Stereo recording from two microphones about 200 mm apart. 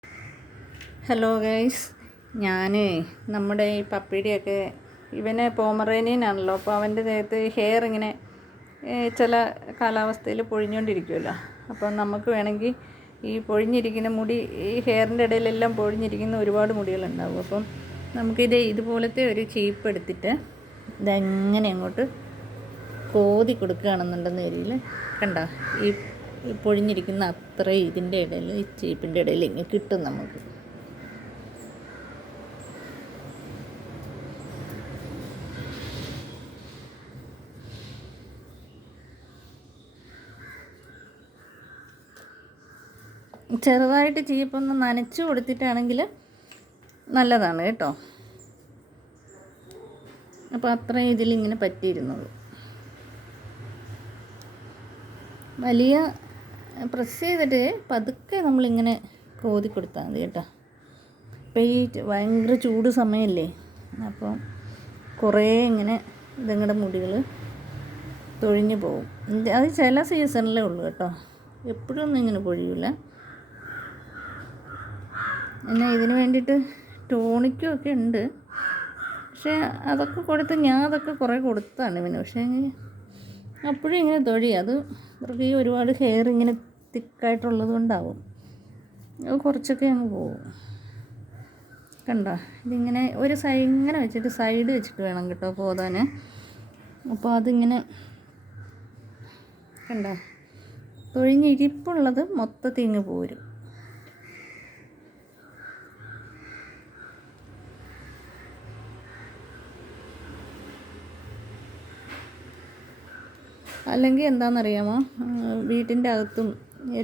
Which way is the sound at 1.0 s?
Centre (ahead or behind).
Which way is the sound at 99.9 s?
15° right (ahead or behind).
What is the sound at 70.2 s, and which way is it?
Speech, 20° right (ahead or behind).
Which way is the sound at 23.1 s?
25° right (ahead or behind).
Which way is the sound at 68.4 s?
15° right (ahead or behind).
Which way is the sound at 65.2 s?
10° right (ahead or behind).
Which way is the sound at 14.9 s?
Centre (ahead or behind).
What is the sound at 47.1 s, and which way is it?
A woman's voice, 10° right (ahead or behind).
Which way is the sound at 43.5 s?
20° right (ahead or behind).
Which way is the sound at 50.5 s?
20° right (ahead or behind).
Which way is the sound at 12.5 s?
30° left (ahead or behind).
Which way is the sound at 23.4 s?
25° right (ahead or behind).